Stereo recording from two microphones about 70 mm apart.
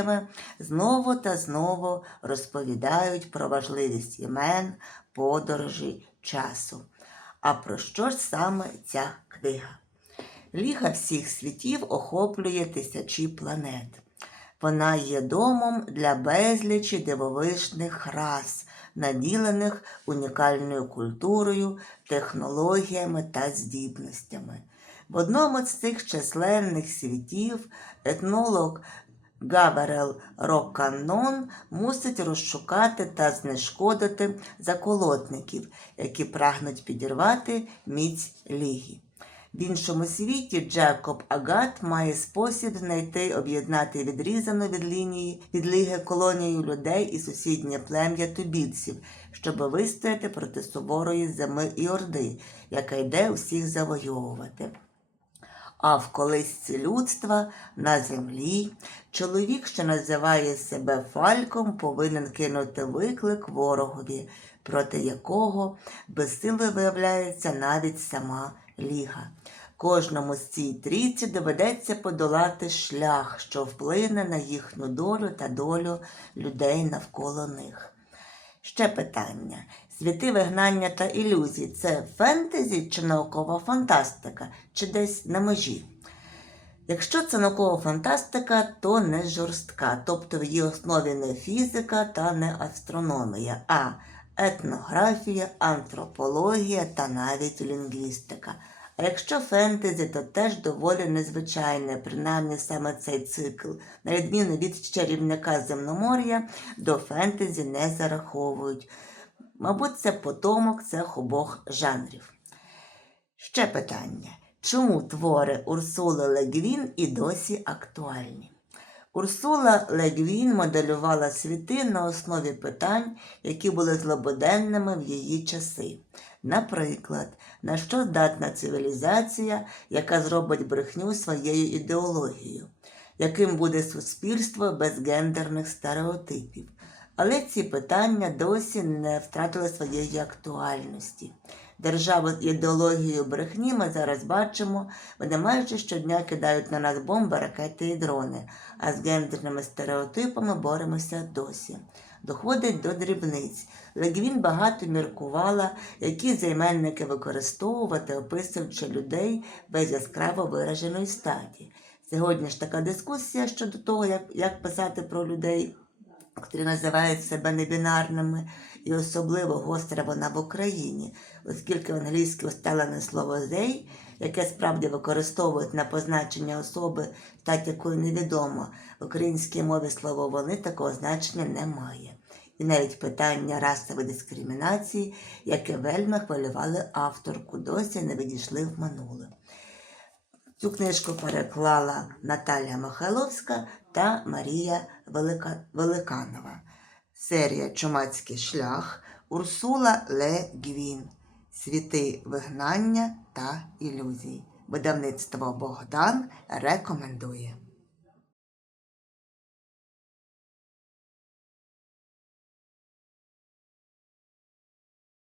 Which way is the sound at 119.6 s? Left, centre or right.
Left.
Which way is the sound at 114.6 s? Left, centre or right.
Left.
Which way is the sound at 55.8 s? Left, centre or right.
Left.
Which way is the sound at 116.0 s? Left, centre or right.
Left.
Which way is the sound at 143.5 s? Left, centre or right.
Left.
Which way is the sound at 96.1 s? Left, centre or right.
Left.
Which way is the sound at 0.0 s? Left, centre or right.
Left.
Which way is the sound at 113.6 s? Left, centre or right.
Left.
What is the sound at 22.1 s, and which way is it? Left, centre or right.
Speech, left.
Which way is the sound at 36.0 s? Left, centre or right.
Left.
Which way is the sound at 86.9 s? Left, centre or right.
Left.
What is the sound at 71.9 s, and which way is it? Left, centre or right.
A woman's voice, left.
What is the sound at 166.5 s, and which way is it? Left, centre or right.
Speech, left.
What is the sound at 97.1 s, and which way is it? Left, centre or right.
Speech, left.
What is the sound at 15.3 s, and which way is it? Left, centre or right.
Speech, left.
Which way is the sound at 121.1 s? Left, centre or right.
Left.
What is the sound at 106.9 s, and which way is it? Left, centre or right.
Speech, left.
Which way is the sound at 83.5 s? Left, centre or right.
Left.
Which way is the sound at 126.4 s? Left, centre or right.
Left.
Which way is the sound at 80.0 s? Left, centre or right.
Left.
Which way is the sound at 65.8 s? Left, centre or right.
Left.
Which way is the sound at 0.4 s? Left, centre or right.
Centre.